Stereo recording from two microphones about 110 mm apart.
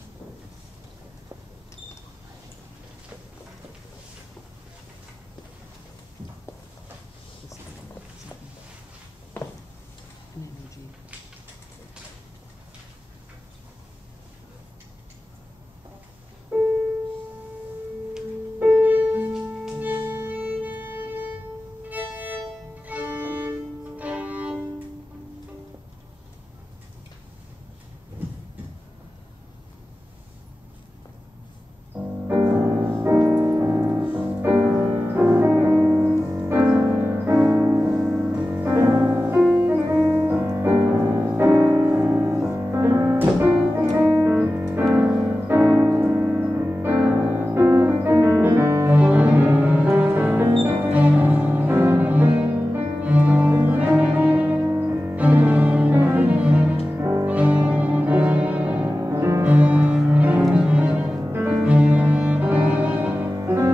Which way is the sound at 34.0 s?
10° right (ahead or behind).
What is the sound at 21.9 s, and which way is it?
Music, 15° right (ahead or behind).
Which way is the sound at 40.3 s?
20° right (ahead or behind).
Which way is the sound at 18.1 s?
15° right (ahead or behind).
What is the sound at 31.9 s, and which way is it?
Music, 20° right (ahead or behind).